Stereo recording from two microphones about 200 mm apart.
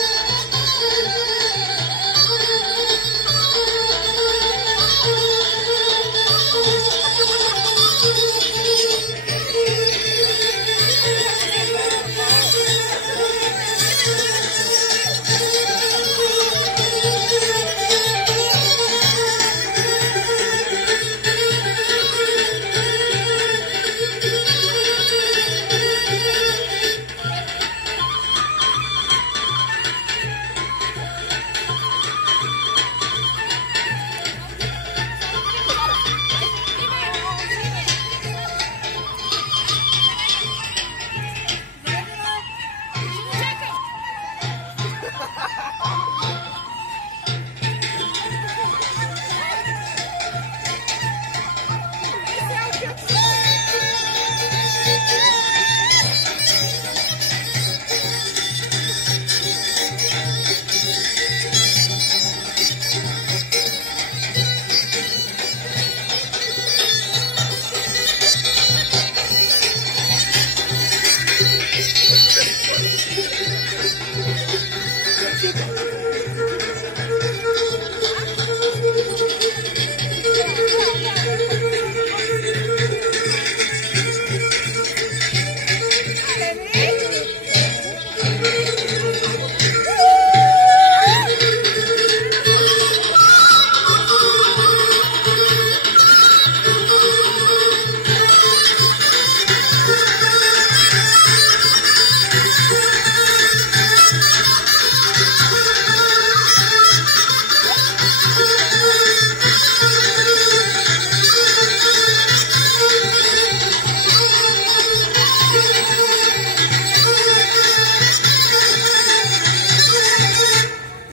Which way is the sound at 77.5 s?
20° left (ahead or behind).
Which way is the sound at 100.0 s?
50° left (ahead or behind).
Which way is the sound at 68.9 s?
10° right (ahead or behind).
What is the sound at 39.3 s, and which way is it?
Music, 45° right (ahead or behind).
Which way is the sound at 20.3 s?
65° right (ahead or behind).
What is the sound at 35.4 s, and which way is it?
Music, 60° right (ahead or behind).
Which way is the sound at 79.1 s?
45° left (ahead or behind).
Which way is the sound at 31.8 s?
60° right (ahead or behind).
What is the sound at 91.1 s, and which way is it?
Music, 50° left (ahead or behind).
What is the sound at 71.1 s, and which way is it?
Music, 60° right (ahead or behind).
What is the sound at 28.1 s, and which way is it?
Music, 65° right (ahead or behind).